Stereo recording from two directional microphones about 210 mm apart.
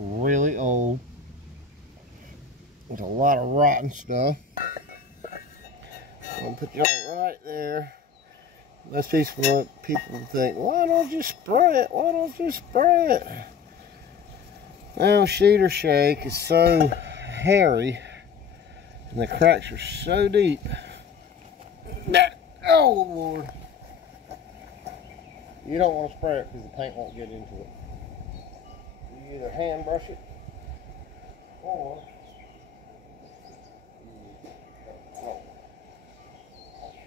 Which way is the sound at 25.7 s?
35° left (ahead or behind).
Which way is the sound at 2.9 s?
40° right (ahead or behind).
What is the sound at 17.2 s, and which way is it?
Chicken, 55° right (ahead or behind).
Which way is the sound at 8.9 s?
45° right (ahead or behind).